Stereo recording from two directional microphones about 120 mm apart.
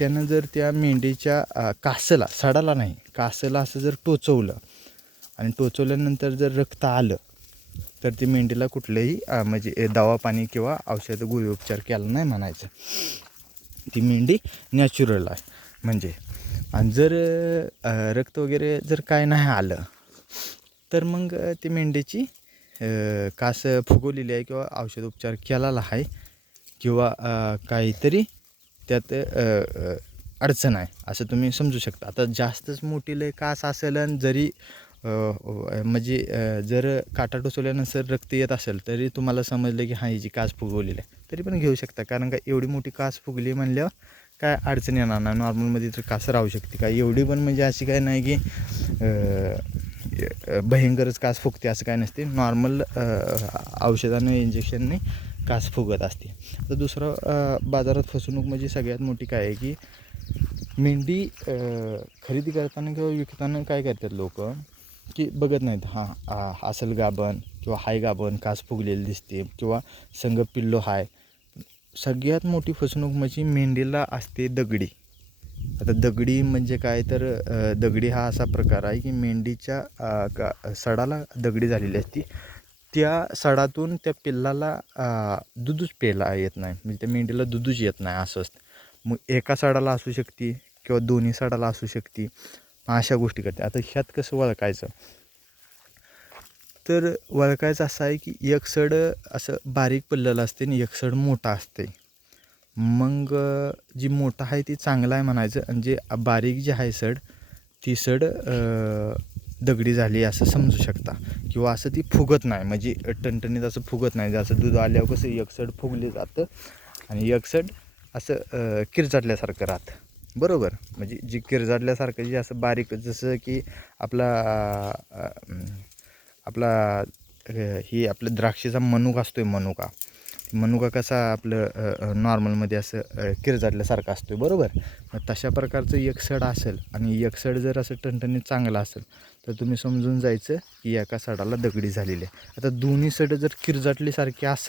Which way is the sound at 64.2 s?
30° right (ahead or behind).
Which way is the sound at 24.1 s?
35° right (ahead or behind).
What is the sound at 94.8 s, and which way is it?
Speech, 25° left (ahead or behind).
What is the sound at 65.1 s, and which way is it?
Speech, 50° right (ahead or behind).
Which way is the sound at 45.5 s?
30° right (ahead or behind).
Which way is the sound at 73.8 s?
10° right (ahead or behind).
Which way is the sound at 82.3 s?
20° right (ahead or behind).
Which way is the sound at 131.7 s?
Centre (ahead or behind).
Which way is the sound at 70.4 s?
45° right (ahead or behind).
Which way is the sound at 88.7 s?
35° right (ahead or behind).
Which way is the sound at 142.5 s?
30° right (ahead or behind).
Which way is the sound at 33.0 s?
15° right (ahead or behind).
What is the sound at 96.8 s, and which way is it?
Speech, 25° right (ahead or behind).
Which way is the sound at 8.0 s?
55° right (ahead or behind).